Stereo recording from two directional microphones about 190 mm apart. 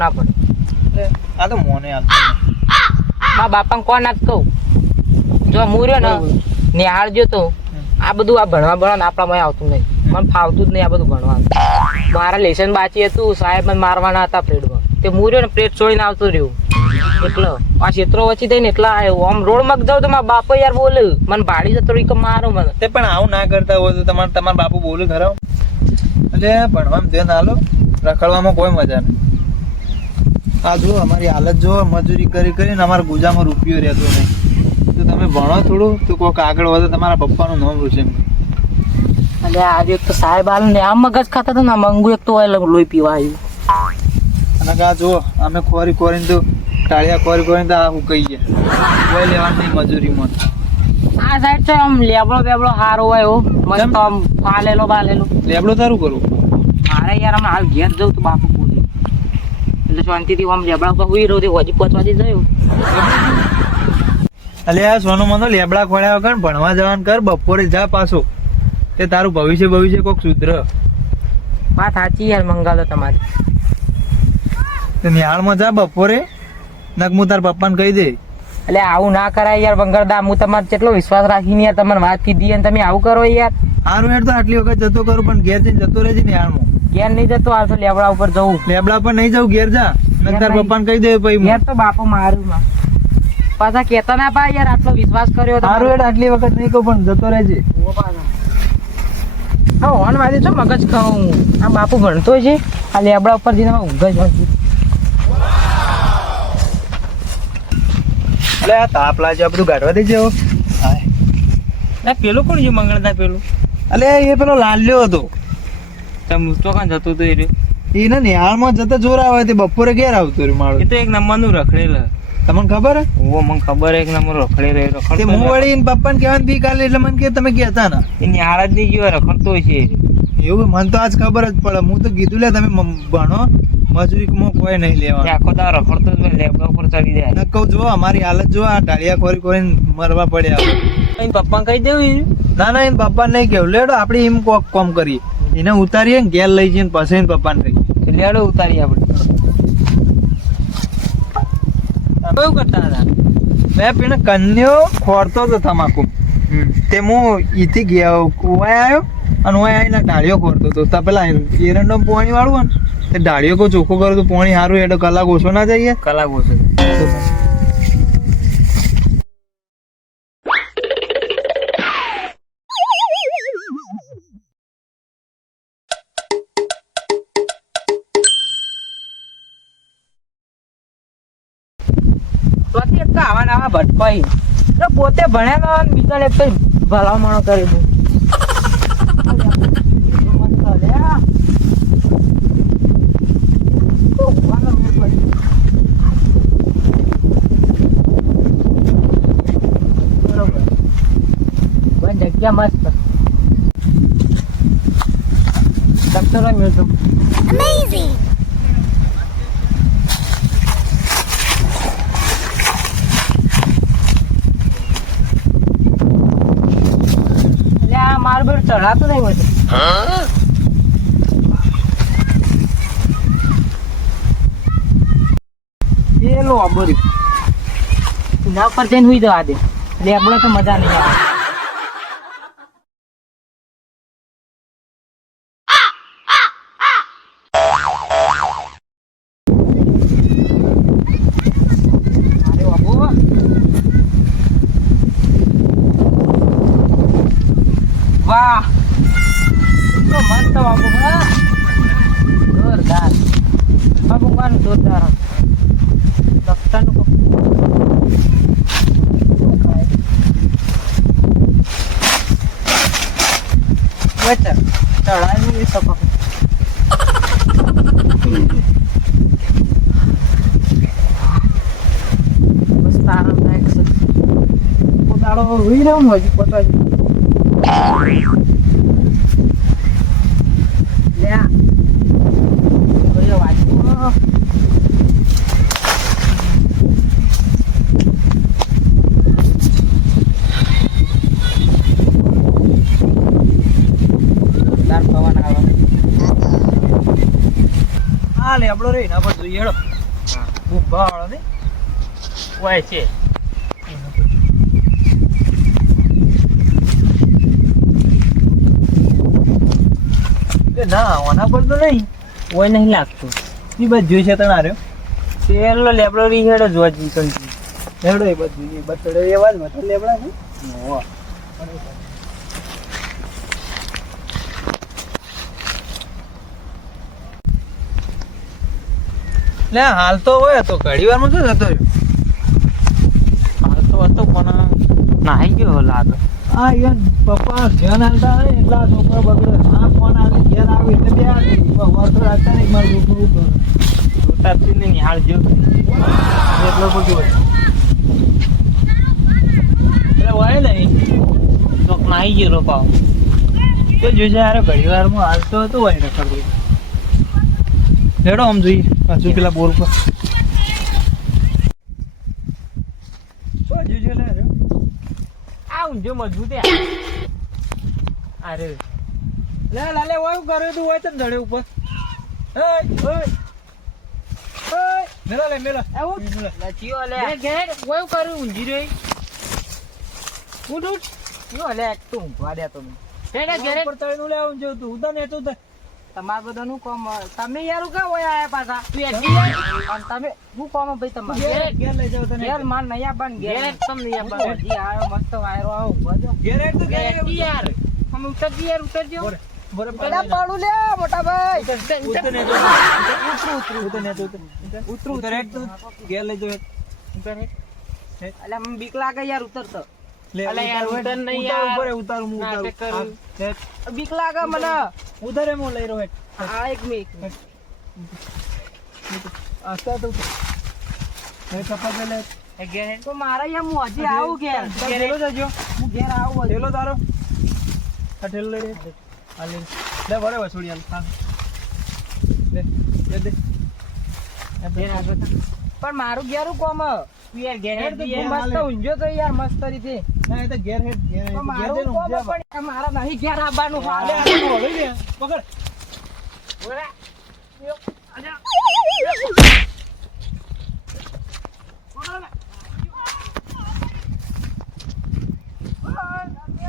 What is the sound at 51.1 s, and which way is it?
Speech, 20° left (ahead or behind).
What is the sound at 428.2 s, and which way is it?
Speech, 5° left (ahead or behind).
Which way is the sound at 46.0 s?
10° right (ahead or behind).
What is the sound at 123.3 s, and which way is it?
Speech, 20° left (ahead or behind).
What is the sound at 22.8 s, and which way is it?
Speech, 10° right (ahead or behind).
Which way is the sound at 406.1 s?
20° left (ahead or behind).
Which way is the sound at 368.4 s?
Centre (ahead or behind).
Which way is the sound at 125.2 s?
5° right (ahead or behind).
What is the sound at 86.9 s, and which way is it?
A man's voice, 20° left (ahead or behind).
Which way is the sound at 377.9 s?
15° left (ahead or behind).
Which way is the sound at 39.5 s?
15° left (ahead or behind).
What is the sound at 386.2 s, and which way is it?
Speech, 5° right (ahead or behind).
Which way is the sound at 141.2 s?
25° left (ahead or behind).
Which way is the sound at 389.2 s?
Centre (ahead or behind).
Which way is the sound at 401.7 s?
50° left (ahead or behind).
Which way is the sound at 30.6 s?
35° right (ahead or behind).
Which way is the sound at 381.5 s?
15° right (ahead or behind).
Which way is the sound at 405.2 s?
5° left (ahead or behind).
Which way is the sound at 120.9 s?
25° left (ahead or behind).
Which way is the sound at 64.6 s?
5° right (ahead or behind).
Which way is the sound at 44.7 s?
30° right (ahead or behind).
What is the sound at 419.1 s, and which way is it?
Speech, 10° left (ahead or behind).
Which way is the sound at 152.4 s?
15° left (ahead or behind).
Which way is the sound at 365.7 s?
5° right (ahead or behind).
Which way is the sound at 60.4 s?
10° left (ahead or behind).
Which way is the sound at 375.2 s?
55° left (ahead or behind).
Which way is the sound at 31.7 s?
10° right (ahead or behind).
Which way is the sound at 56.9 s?
15° left (ahead or behind).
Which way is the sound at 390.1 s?
15° right (ahead or behind).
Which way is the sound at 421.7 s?
15° left (ahead or behind).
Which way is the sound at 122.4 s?
10° right (ahead or behind).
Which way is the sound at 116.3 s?
25° left (ahead or behind).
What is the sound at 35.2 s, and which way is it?
Speech, 10° right (ahead or behind).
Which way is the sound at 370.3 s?
40° left (ahead or behind).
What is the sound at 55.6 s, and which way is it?
Speech, 5° right (ahead or behind).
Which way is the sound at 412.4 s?
20° left (ahead or behind).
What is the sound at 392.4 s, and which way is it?
Speech, 10° right (ahead or behind).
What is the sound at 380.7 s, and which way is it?
Speech, 30° left (ahead or behind).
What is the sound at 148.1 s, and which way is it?
Speech, 20° left (ahead or behind).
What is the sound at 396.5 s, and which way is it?
Speech, 40° left (ahead or behind).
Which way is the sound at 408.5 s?
Centre (ahead or behind).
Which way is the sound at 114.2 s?
15° right (ahead or behind).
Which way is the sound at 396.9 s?
25° left (ahead or behind).